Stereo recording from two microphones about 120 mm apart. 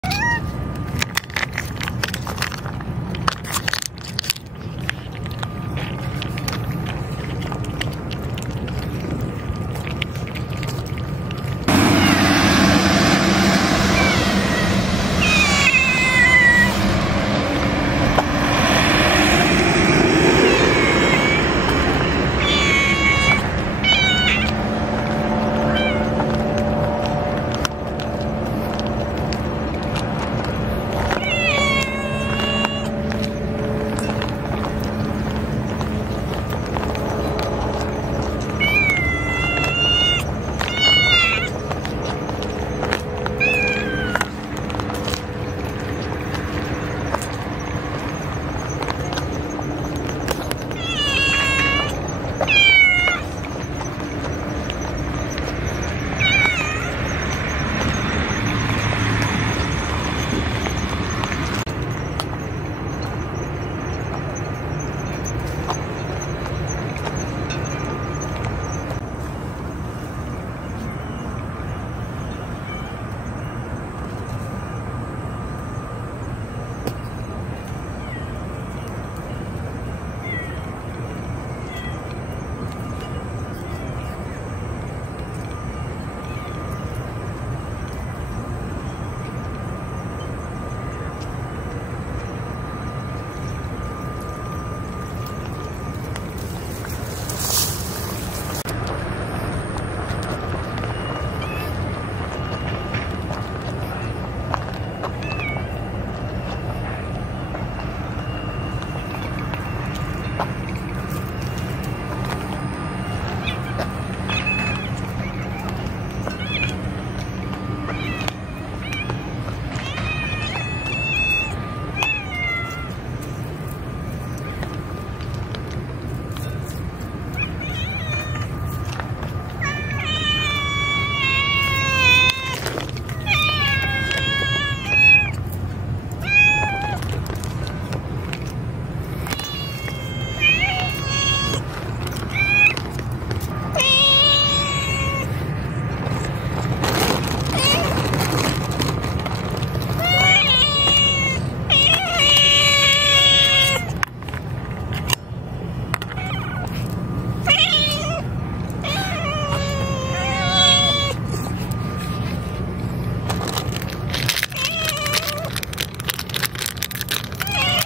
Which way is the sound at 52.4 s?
Centre (ahead or behind).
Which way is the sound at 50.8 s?
5° right (ahead or behind).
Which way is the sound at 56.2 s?
5° left (ahead or behind).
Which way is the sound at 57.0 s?
20° right (ahead or behind).